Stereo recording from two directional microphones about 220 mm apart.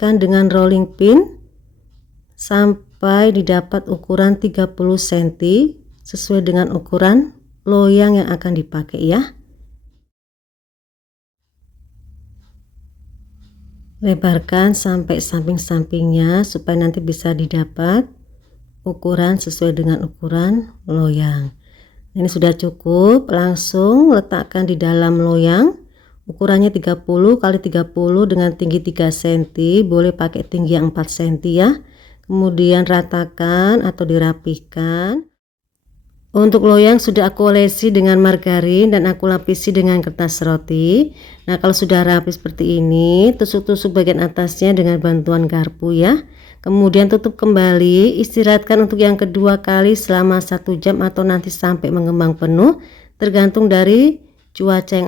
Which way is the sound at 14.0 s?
20° left (ahead or behind).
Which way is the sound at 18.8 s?
20° left (ahead or behind).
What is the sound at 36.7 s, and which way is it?
Speech, 20° left (ahead or behind).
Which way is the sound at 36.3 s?
20° left (ahead or behind).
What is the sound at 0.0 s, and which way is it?
A woman's voice, 20° left (ahead or behind).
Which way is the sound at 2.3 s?
20° left (ahead or behind).